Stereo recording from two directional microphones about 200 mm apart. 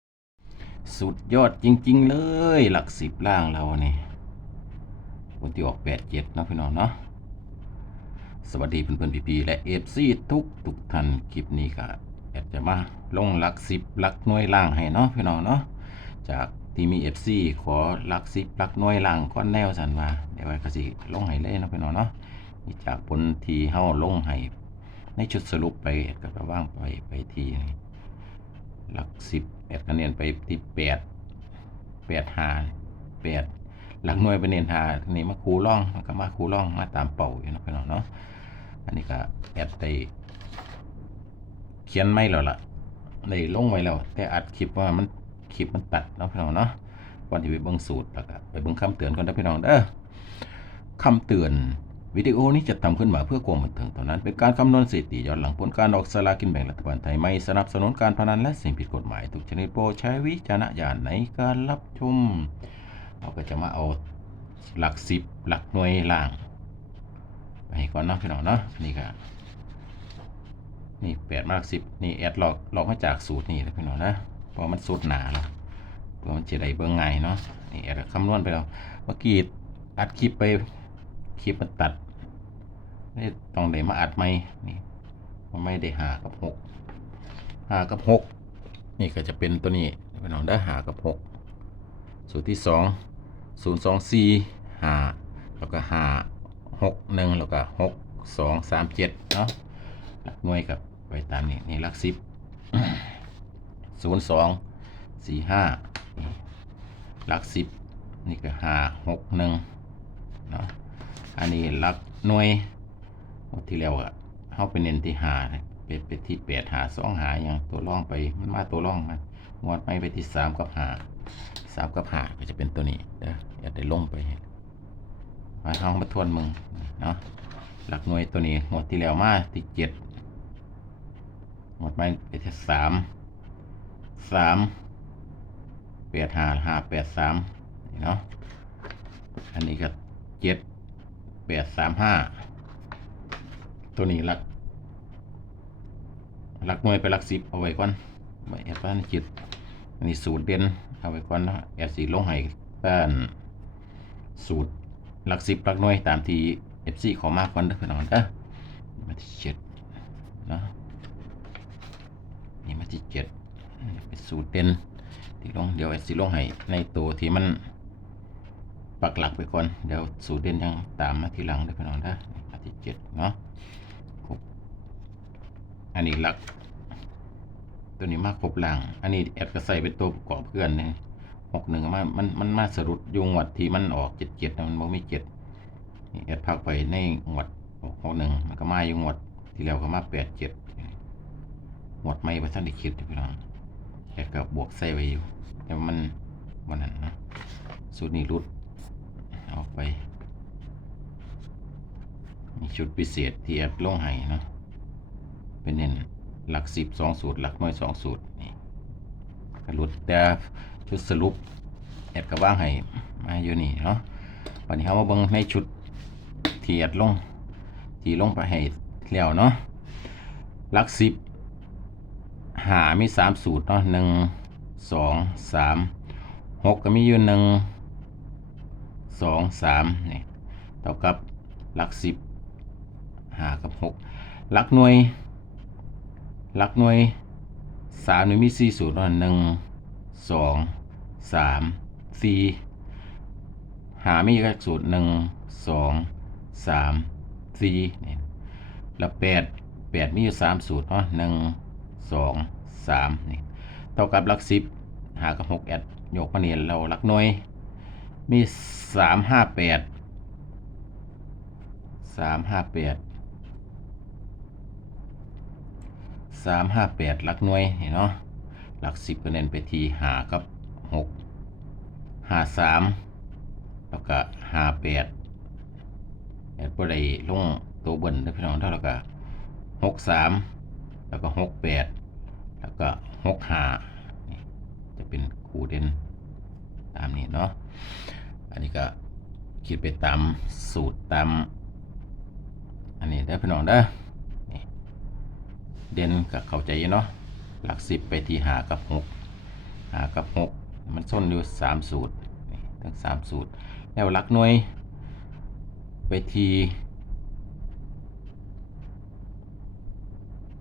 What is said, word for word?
สุดยอดจริงๆเลยหลักสิบล่างเราเนี่ยวันที่ออกแปดเจ็ดนะพี่น้องเนาะสวัสดีเพื่อนๆพี่ๆและเอฟซีทุกทุกท่านคลิปนี้ก็แอดจะมาลงหลักสิบหลักหน่วยล่างให้เนาะพี่น้องเนาะจากที่มีเอฟซีขอหลักสิบหลักหน่วยล่างก้อนแนวสันมาเดี๋ยวไว้ก็สิลงให้เลยนะพี่น้องเนาะนี่จากผลที่เฮาลงให้ในชุดสรุปไปแอดก็ไปว่างไปไปที่หลักสิบแอดก็เน้นไปที่แปดแปดหาแปดหลักหน่วยไปเน้นหานี่มาคูล่องมันก็มาคูล่องมาตามเป่าอยู่นะพี่น้องเนาะอันนี้ก็แอดได้เขียนไม่แล้วล่ะได้ลงไว้แล้วแต่อัดคลิปว่ามันคลิปมันตัดนะพี่น้องเนาะก่อนที่ไปเบิ่งสูตรแล้วก็ไปเบิ่งคำเตือนก่อนนะพี่น้องเด้อคำเตือนวิดีโอนี้จะทำขึ้นมาเพื่อความบันเทิงเท่านั้นเป็นการคำนวณสถิติย้อนหลังผลการออกสลากกินแบ่งรัฐบาลไทยไม่สนับสนุนการพนันและสิ่งผิดกฎหมายทุกชนิดโปรดใช้วิจารณญาณในการรับชมเราก็จะมาเอาหลักสิบหลักหน่วยล่างไปก่อนนะพี่น้องเนาะนี่ครับนี่แปดมาหลักสิบนี่แอดหลอกหลอกมาจากสูตรนี่นะพี่น้องนะเพราะมันสูตรหนาแล้วเพราะมันจะได้เบิ่งไงเนาะนี่แอดคำนวณไปแล้วเมื่อกี้อัดคลิปไปคลิปมันตัดนี่ต้องได้มาอัดใหม่นี่มันไม่ได้หากับหกหากับหกนี่ก็จะเป็นตัวนี้พี่น้องได้หากับหกสูตรที่สองศูนย์สองสี่หาแล้วก็หาหกหนึ่งแล้วก็หกสองสามเจ็ดเนาะหลักหน่วยกับไปตามนี้นี่หลักสิบศูนย์สองสี่ห้าหลักสิบนี่ก็หาหกหนึ่งเนาะอันนี้หลักหน่วยที่แล้วอะเข้าไปเน้นที่หาเป็นไปที่แปดหาสองหาอย่างตัวร่องไปมันมาตัวร่องมันงวดไม่ไปที่สามกับหาสามกับหาก็จะเป็นตัวนี้เด้ออย่าได้ลงไปมาเข้ามาทวนมึงเนาะหลักหน่วยตัวนี้งวดที่แล้วมาที่เจ็ดงวดไม่ไปที่สามสามแปดหาหาแปดสามเนาะอันนี้ก็เจ็ดแปดสามห้าตัวนี้หลักหลักหน่วยไปหลักสิบเอาไว้ก่อนไม่แอบบ้านจิตอันนี้สูตรเด่นเอาไว้ก่อนนะแอบสีลงให้บ้านสูตรหลักสิบหลักหน่วยตามที่เอฟซีขอมากก่อนนะพี่น้องนะมาที่เจ็ดนะ นี่มาที่เจ็ดเป็นสูตรเด่นที่ลงเดี๋ยวสิลงให้ในตัวที่มันปักหลักไปก่อนเดี๋ยวสูตรเด่นยังตามมาทีหลังได้พี่น้องนะมาที่เจ็ดเนาะอันนี้หลักตัวนี้มาครบหลังอันนี้แอดก็ใส่เป็นตัวประกอบเพื่อนเนี่ยหกหนึ่งมามันมันมาสรุปยุงวัดที่มันออกเจ็ดเจ็ดนะมันไม่เจ็ดนี่แอดพักไปในงวดหกหนึ่งมันก็มายุงวัดที่แล้วก็มาแปดเจ็ดงวดไม่ประชันได้คิดพี่น้องแอดก็บวกใส่ไว้อยู่แต่มันวันนั้นนะสูตรนี้รุดออกไปมีชุดพิเศษที่แอดลงให้เนาะเป็นเน้นหลักสิบสองสูตรหลักน้อยสองสูตรนี่กระลุดแต่ชุดสรุปแอดกระว่างให้มาอยู่นี่เนาะวันนี้เขามาเบิ่งในชุดที่แอดลงที่ลงไปให้แล้วเนาะหลักสิบหามีสามสูตรเนาะหนึ่งสองสามหกก็มีอยู่หนึ่งสองสามนี่เท่ากับหลักสิบหากับหกหลักหน่วยหลักหน่วยสามมีสี่สูตรเนาะหนึ่งสองสามสี่หามีแค่สูตรหนึ่งสองสามสี่นี่แล้วแปดแปดมีอยู่สามสูตรเนาะหนึ่งสองสามนี่เท่ากับหลักสิบหากับหกแอดยกมาเนี่ยเราหลักหน่วยมีสามห้าแปดสามห้าแปดสามห้าแปดหลักหน่วยเห็นเนาะหลักสิบก็เน้นไปที่หากับหกหาสามแล้วก็หาแปดแอดบ่ได้ลงตัวบนได้พี่น้องเท่าแล้วก็หกสามแล้วก็หกแปดแล้วก็หกห้านี่จะเป็นคู่เด่นตามนี้เนาะอันนี้ก็คิดไปตามสูตรตามอันนี้ได้พี่น้องได้เด่นกับเข้าใจเนาะหลักสิบไปที่หากับหกหากับหกมันส้นอยู่สามสูตรนี่ทั้งสามสูตรแล้วหลักหน่วยไปที่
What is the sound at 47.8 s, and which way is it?
Speech, 50° left (ahead or behind).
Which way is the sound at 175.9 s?
50° left (ahead or behind).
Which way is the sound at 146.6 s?
45° left (ahead or behind).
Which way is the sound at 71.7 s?
50° left (ahead or behind).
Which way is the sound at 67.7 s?
45° left (ahead or behind).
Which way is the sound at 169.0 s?
45° left (ahead or behind).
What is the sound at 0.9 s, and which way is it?
Speech, 50° left (ahead or behind).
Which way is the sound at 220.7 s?
50° left (ahead or behind).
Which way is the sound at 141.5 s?
45° left (ahead or behind).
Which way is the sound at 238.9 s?
50° left (ahead or behind).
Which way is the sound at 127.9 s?
50° left (ahead or behind).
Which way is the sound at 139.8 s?
50° left (ahead or behind).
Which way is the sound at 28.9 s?
50° left (ahead or behind).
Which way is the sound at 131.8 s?
50° left (ahead or behind).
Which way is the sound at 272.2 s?
50° left (ahead or behind).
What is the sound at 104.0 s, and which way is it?
Speech, 55° left (ahead or behind).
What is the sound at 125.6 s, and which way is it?
Speech, 50° left (ahead or behind).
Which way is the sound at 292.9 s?
50° left (ahead or behind).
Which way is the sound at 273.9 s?
45° left (ahead or behind).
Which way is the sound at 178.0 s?
50° left (ahead or behind).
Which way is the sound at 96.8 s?
55° left (ahead or behind).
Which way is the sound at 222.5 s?
50° left (ahead or behind).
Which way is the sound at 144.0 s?
45° left (ahead or behind).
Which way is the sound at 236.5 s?
50° left (ahead or behind).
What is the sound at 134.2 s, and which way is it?
Speech, 45° left (ahead or behind).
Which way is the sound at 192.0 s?
50° left (ahead or behind).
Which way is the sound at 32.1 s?
50° left (ahead or behind).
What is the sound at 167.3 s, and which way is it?
Speech, 50° left (ahead or behind).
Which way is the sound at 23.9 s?
50° left (ahead or behind).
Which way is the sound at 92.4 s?
55° left (ahead or behind).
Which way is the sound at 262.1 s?
45° left (ahead or behind).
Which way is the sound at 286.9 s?
50° left (ahead or behind).